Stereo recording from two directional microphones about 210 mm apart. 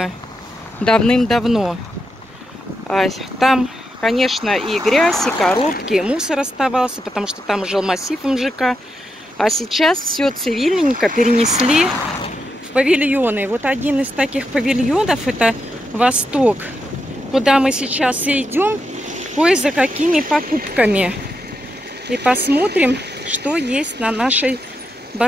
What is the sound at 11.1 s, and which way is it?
Speech, 40° right (ahead or behind).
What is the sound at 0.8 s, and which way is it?
Speech, 5° left (ahead or behind).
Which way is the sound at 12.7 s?
5° right (ahead or behind).